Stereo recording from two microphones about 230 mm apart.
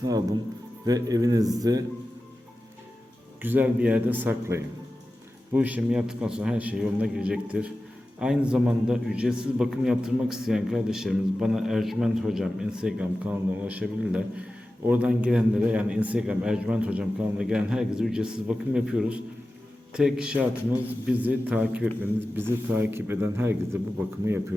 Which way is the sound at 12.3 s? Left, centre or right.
Centre.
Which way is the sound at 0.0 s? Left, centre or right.
Centre.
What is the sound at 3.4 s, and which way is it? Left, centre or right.
A man's voice, centre.